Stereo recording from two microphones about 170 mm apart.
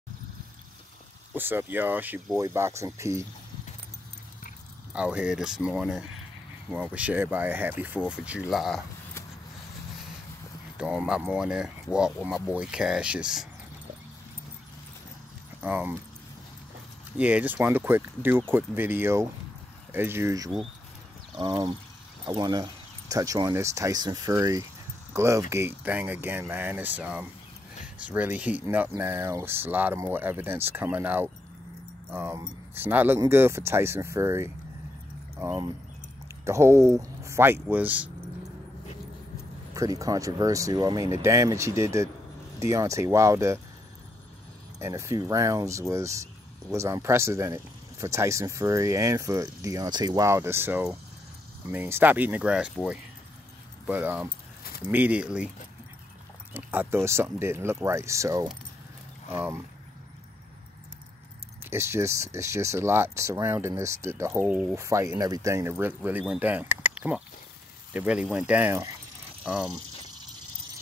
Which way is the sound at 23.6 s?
20° right (ahead or behind).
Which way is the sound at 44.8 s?
15° right (ahead or behind).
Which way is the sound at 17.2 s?
10° right (ahead or behind).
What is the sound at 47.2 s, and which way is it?
Speech, 15° right (ahead or behind).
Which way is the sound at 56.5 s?
10° right (ahead or behind).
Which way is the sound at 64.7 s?
15° right (ahead or behind).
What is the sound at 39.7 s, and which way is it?
Speech, 20° right (ahead or behind).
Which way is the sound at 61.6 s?
15° right (ahead or behind).